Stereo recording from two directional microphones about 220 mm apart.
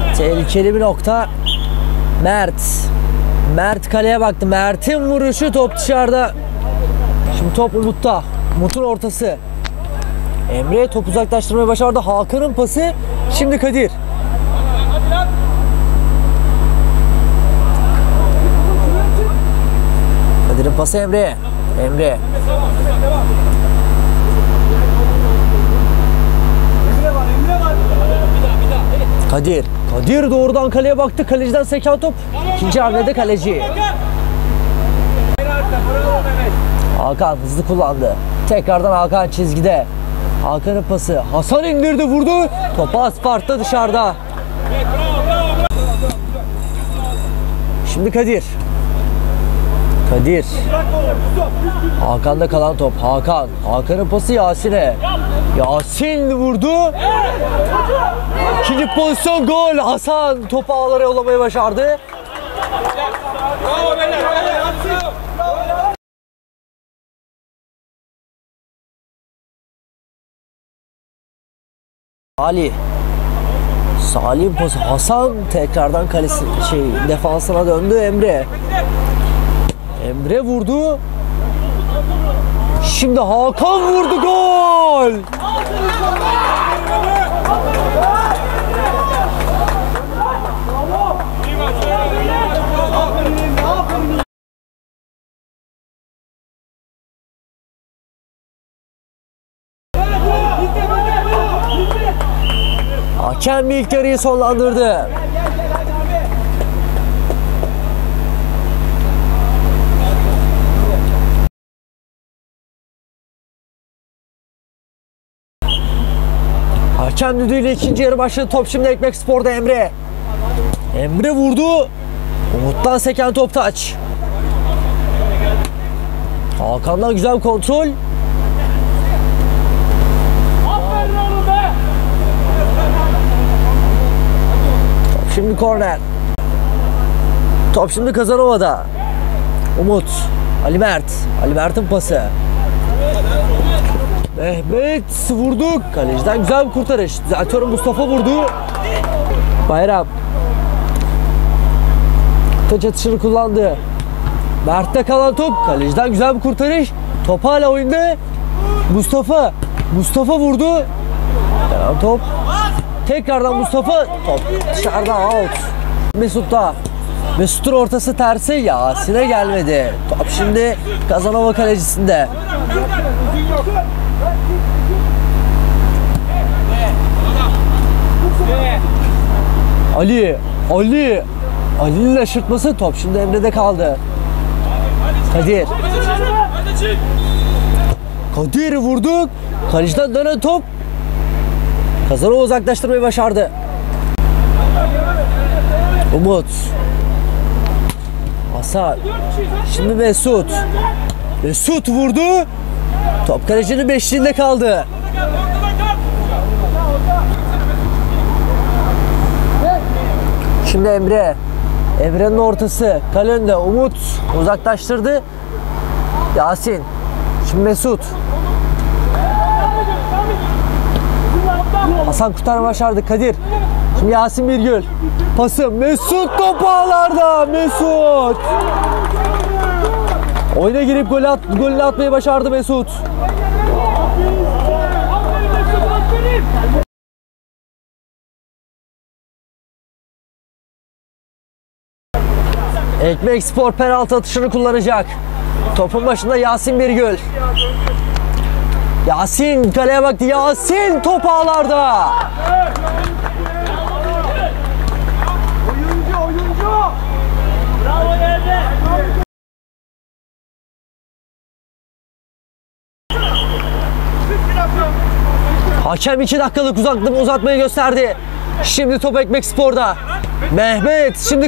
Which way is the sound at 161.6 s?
25° left (ahead or behind).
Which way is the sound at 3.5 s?
15° left (ahead or behind).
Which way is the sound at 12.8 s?
10° left (ahead or behind).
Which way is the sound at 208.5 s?
25° left (ahead or behind).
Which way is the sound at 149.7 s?
20° left (ahead or behind).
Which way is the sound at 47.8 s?
15° left (ahead or behind).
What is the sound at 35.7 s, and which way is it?
Speech, 20° left (ahead or behind).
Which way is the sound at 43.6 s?
15° left (ahead or behind).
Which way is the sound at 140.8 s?
15° left (ahead or behind).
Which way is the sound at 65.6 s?
20° left (ahead or behind).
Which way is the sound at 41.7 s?
15° left (ahead or behind).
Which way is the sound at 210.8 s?
20° left (ahead or behind).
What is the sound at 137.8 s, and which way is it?
Speech, 35° left (ahead or behind).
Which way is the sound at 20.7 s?
20° left (ahead or behind).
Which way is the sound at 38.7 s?
25° left (ahead or behind).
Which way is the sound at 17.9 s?
25° left (ahead or behind).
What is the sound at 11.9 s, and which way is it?
Speech, 30° left (ahead or behind).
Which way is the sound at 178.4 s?
15° left (ahead or behind).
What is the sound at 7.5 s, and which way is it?
Speech, 35° left (ahead or behind).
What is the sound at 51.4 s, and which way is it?
Speech, 25° left (ahead or behind).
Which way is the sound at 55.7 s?
10° left (ahead or behind).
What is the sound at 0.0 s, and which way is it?
Speech, 15° left (ahead or behind).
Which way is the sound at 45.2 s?
15° left (ahead or behind).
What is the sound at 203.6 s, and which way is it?
A man's voice, 15° left (ahead or behind).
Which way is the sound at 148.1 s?
15° left (ahead or behind).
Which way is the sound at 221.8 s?
25° left (ahead or behind).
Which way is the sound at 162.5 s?
15° left (ahead or behind).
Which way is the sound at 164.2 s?
15° left (ahead or behind).